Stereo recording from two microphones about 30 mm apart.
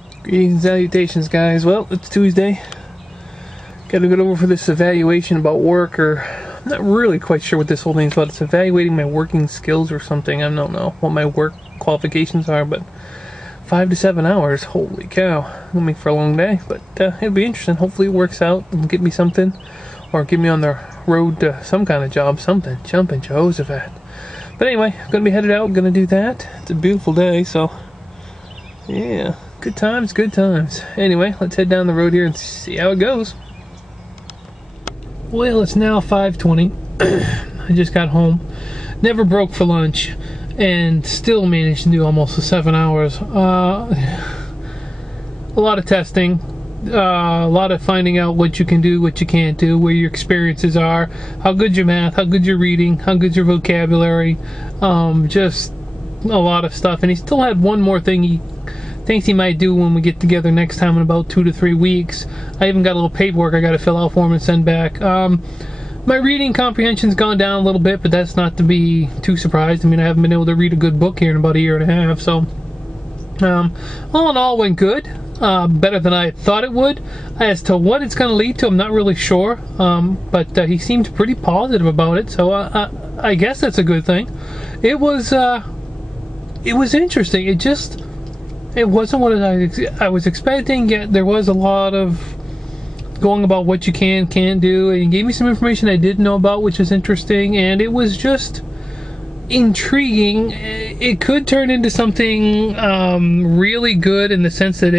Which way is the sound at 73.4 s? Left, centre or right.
Left.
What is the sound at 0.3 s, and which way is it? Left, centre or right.
Speech, left.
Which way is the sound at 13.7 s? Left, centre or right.
Left.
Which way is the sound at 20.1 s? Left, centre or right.
Centre.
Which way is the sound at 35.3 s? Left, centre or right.
Left.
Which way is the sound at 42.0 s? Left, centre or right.
Left.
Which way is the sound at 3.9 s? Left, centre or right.
Left.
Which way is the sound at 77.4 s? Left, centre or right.
Left.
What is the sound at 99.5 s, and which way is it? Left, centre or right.
Speech, left.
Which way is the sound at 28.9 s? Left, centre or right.
Centre.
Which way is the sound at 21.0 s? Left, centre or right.
Left.